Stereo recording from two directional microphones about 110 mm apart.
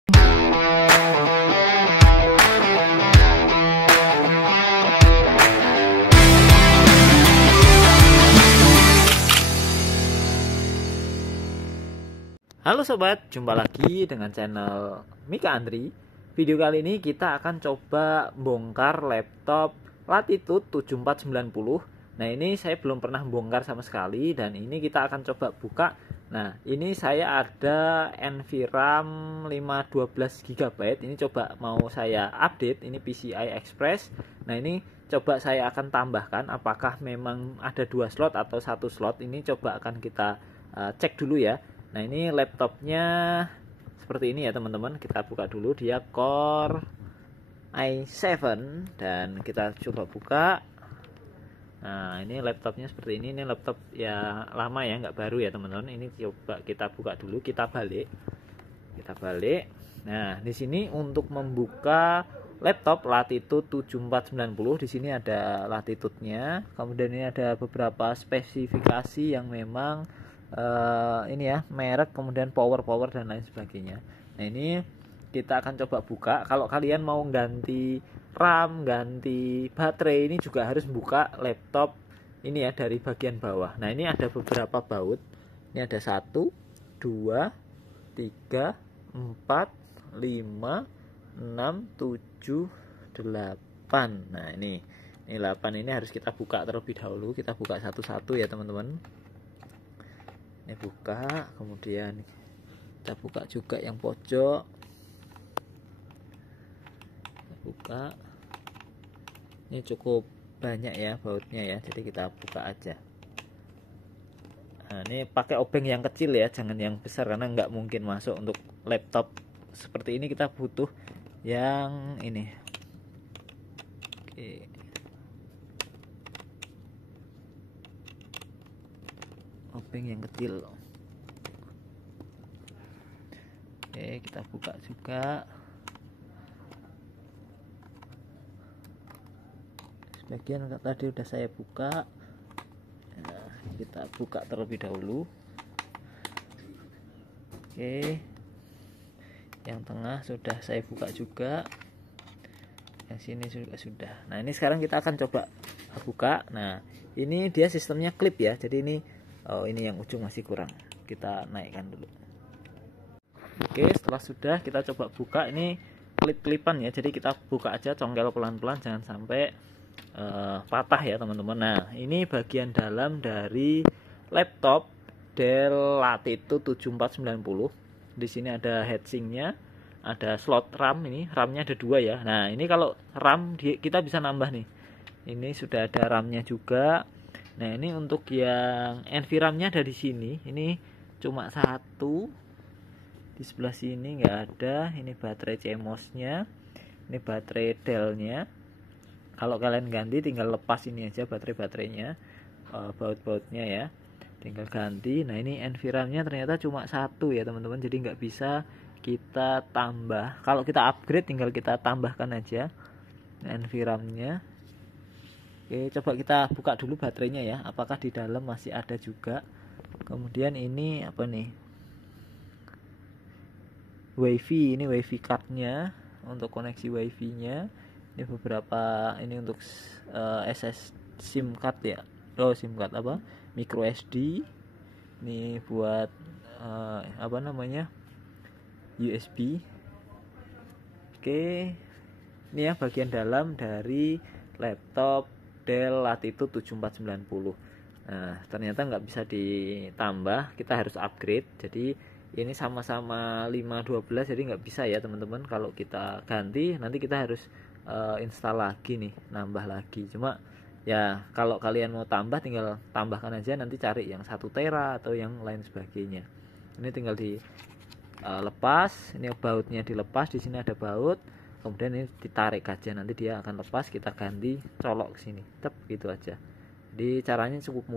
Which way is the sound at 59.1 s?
5° right (ahead or behind).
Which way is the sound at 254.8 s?
20° right (ahead or behind).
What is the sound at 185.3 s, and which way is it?
Speech, 15° right (ahead or behind).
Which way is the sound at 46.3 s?
10° right (ahead or behind).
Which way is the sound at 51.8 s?
15° right (ahead or behind).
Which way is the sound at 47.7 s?
25° right (ahead or behind).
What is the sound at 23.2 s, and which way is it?
Speech, 15° right (ahead or behind).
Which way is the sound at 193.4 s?
25° right (ahead or behind).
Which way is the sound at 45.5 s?
10° right (ahead or behind).